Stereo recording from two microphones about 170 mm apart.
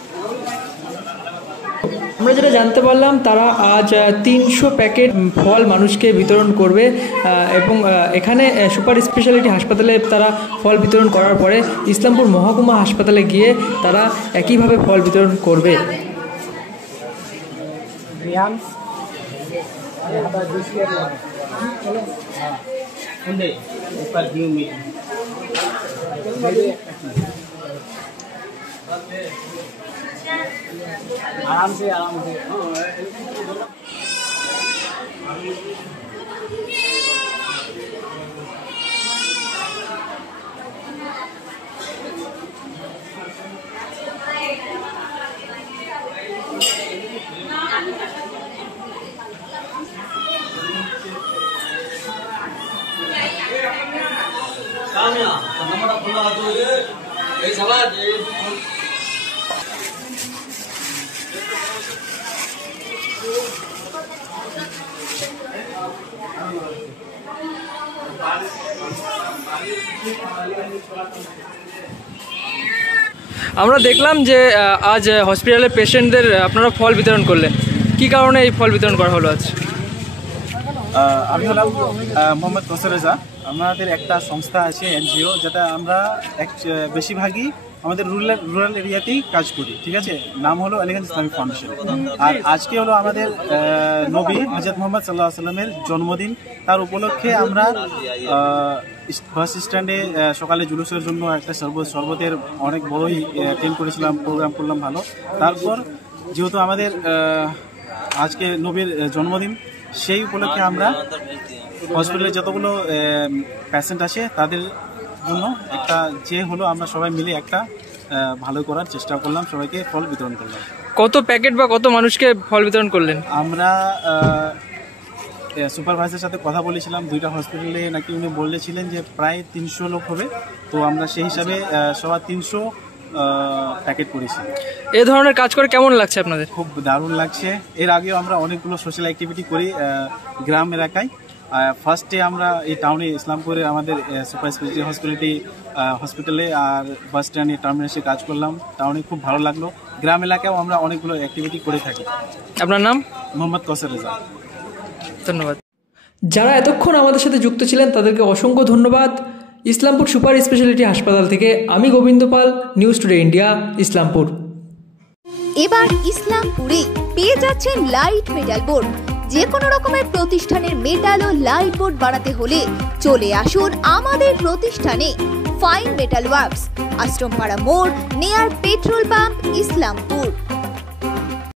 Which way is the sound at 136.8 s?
25° right (ahead or behind).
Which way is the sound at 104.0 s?
30° right (ahead or behind).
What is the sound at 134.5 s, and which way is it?
Speech, centre (ahead or behind).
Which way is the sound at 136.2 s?
Centre (ahead or behind).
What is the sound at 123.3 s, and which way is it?
Speech, 25° right (ahead or behind).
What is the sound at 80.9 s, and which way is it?
A man's voice, 25° right (ahead or behind).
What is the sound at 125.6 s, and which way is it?
Speech, 25° right (ahead or behind).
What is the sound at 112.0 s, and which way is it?
A man's voice, 25° right (ahead or behind).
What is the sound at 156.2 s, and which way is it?
Speech, 55° left (ahead or behind).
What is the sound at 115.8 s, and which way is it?
Speech, 25° right (ahead or behind).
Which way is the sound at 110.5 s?
30° right (ahead or behind).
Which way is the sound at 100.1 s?
40° right (ahead or behind).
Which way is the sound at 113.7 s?
25° right (ahead or behind).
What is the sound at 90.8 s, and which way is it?
A man's voice, 35° right (ahead or behind).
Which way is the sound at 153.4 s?
30° right (ahead or behind).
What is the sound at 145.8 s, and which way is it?
Speech, 30° right (ahead or behind).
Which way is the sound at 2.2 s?
50° left (ahead or behind).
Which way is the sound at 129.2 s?
25° right (ahead or behind).